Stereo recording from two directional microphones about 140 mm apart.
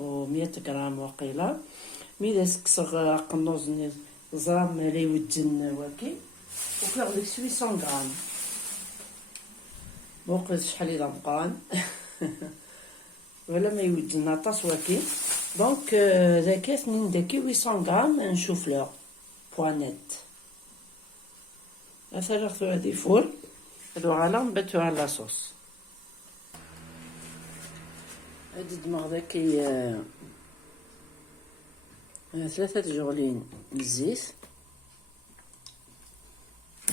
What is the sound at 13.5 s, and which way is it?
Speech, 50° left (ahead or behind).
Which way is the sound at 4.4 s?
55° left (ahead or behind).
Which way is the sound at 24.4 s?
5° right (ahead or behind).